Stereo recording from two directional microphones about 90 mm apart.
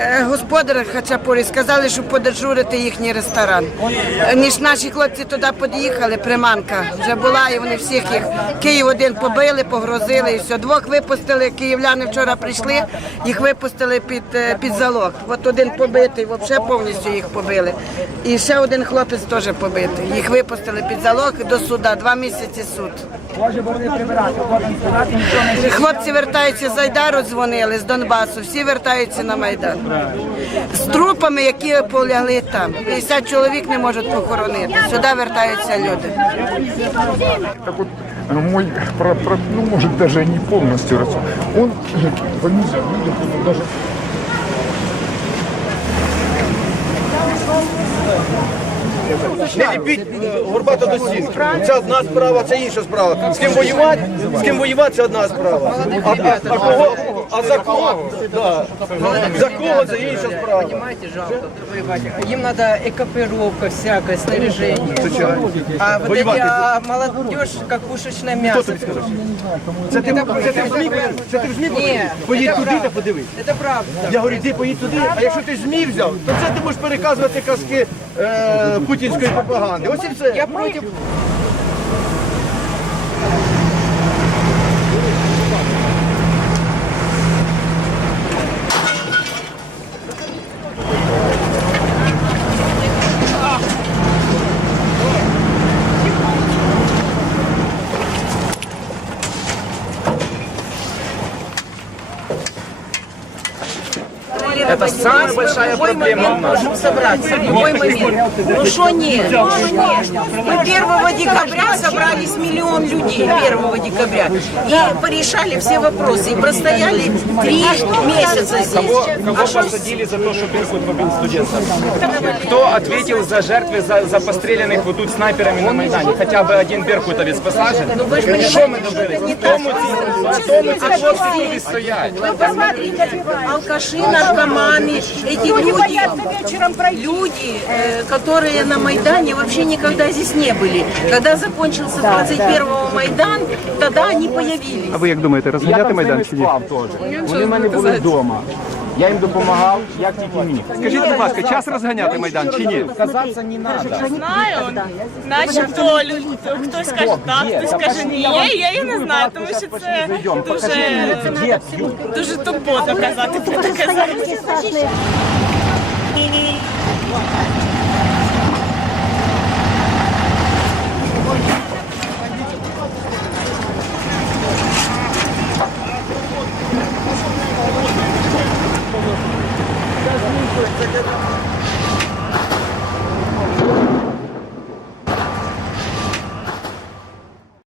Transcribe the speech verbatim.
Господар хачапурі сказали, що подежурити їхній ресторан. Ніж наші хлопці туди під'їхали, приманка вже була, і вони всіх їх Київ один побили, погрозили і все. Двох випустили, київляни вчора прийшли, їх випустили під, під залог. От один побитий, взагалі повністю їх побили. І ще один хлопець теж побитий. Їх випустили під залог до суду, два місяці суд. Хлопці вертаються з Айдару, дзвонили, з Донбасу, всі вертаються на Майдан. З трупами, які полягли там. п'ятдесят чоловік не можуть похоронити. Сюди вертаються люди. Так от, мой, про, про, ну, может, даже не полностью, он понизил, видите, даже... Не ліпіть Горбата до стінки. Це одна справа, це інша справа. З ким воювати, з ким воювати, це одна справа. А, а, а, кого, а за кого? Да. За кого це інша справа. Понимаете, жалко воевать. Им надо экипировка всякое, снаряжение. А вот эти а молодежь, как пушечное мясо. Хто тобі сказав? Це ти в ЗМІ поїдь туди та подивись. Це правда. Я говорю, ти поїдь туди, а якщо ти ЗМІ взяв, то це ти можеш переказувати казки е, путінської пропаганди. Ось і все. Я проти... Это самая большая проблема у нас. Можем собраться в любой момент. Ну что нет? Мы первого декабря собрались миллион людей, первого декабря, и порешали все вопросы, и простояли три месяца здесь. Кого, кого а посадили за то, что требуют мобильных студентов? Кто ответил за жертвы, за, за постреленных вот тут снайперами на Майдане? Хотя бы один беркутовец посажен? Что мы добились? Кто мы тут стоять? Вы посмотрите, алкаши, наркоманы, эти люди, люди, которые на Майдане вообще никогда здесь не были. Когда закончился двадцать первого Майдан, тогда они появились. А ви як думаєте, розганяти Майдан чи ні? Вони в мене були вдома. Я їм допомагав, як тільки міг. Скажіть, будь ласка, час розганяти Майдан чи ні? Казатися не треба. Знаю, значить, хто, хтось скаже так, хтось скаже ні. Я, я і не знаю, тому що це дуже, дуже тупо казати про таке зараз.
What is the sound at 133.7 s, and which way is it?
Speech, 5° left (ahead or behind).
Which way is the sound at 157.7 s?
Centre (ahead or behind).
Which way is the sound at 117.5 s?
Centre (ahead or behind).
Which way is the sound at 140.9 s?
5° left (ahead or behind).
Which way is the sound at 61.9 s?
5° left (ahead or behind).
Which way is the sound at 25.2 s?
Centre (ahead or behind).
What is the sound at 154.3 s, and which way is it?
Speech, 5° right (ahead or behind).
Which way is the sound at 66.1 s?
5° left (ahead or behind).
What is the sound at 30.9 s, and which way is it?
Speech, centre (ahead or behind).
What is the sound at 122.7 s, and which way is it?
A man's voice, 5° right (ahead or behind).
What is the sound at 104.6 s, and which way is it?
A man's voice, 5° left (ahead or behind).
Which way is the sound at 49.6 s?
5° left (ahead or behind).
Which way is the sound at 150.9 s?
35° left (ahead or behind).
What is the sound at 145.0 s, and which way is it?
Speech, 20° left (ahead or behind).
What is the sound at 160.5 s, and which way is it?
Speech, centre (ahead or behind).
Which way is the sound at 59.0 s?
5° left (ahead or behind).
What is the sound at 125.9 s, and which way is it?
A man's voice, 5° right (ahead or behind).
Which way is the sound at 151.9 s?
5° left (ahead or behind).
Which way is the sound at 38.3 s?
20° left (ahead or behind).